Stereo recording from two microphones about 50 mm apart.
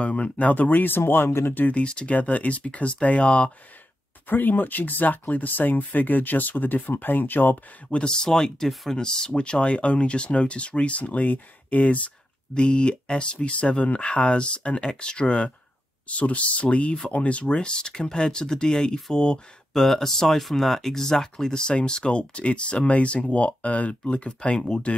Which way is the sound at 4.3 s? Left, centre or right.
Left.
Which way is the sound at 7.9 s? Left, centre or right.
Centre.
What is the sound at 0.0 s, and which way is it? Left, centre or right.
Speech, left.